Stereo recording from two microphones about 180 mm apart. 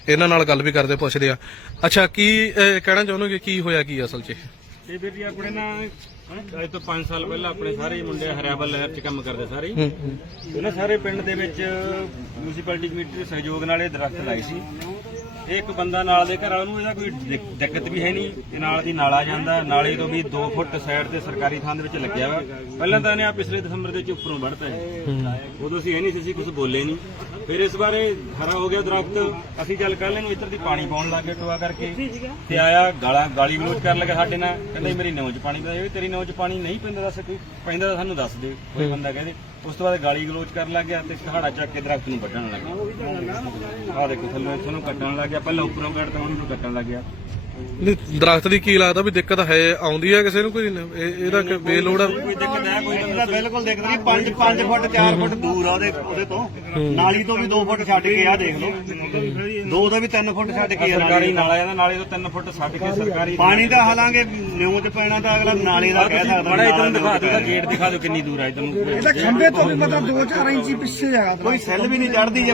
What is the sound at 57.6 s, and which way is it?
Speech, 45° right (ahead or behind).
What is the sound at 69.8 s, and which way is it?
Speech, 90° right.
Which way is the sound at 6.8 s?
25° right (ahead or behind).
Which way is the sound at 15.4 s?
30° right (ahead or behind).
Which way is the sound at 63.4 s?
55° right (ahead or behind).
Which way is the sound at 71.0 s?
75° right (ahead or behind).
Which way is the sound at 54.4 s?
50° right (ahead or behind).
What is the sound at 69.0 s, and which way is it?
Speech, 75° right (ahead or behind).